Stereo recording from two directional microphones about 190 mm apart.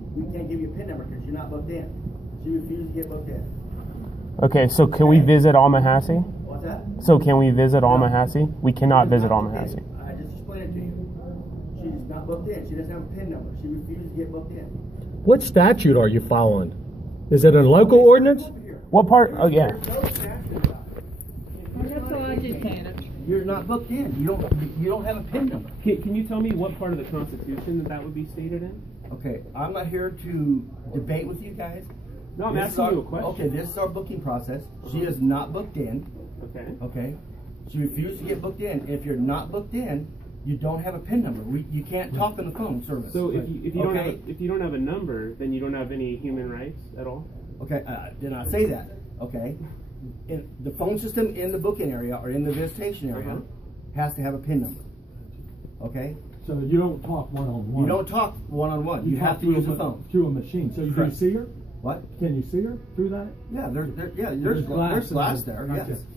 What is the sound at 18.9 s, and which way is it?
Speech, 15° left (ahead or behind).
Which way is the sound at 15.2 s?
35° left (ahead or behind).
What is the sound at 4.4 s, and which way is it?
Speech, 15° left (ahead or behind).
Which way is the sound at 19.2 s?
30° left (ahead or behind).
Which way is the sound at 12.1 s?
45° left (ahead or behind).